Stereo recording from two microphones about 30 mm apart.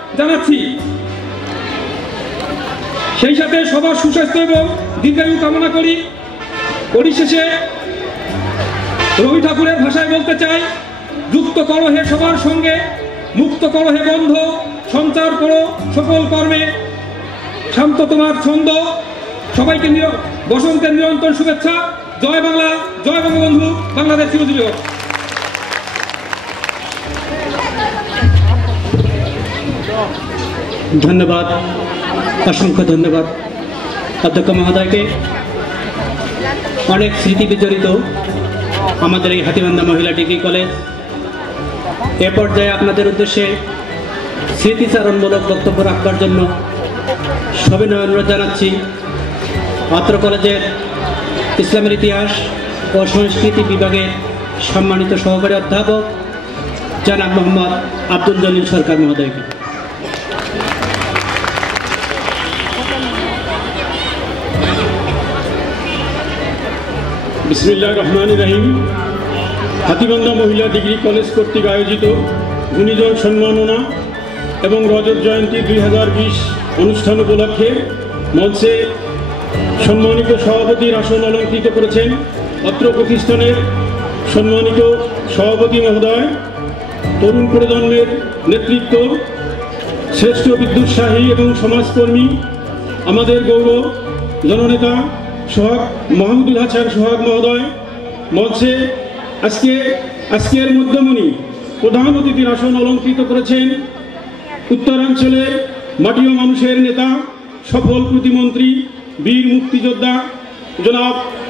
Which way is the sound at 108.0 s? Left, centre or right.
Centre.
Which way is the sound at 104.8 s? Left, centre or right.
Left.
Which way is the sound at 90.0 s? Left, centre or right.
Left.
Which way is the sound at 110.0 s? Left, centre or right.
Left.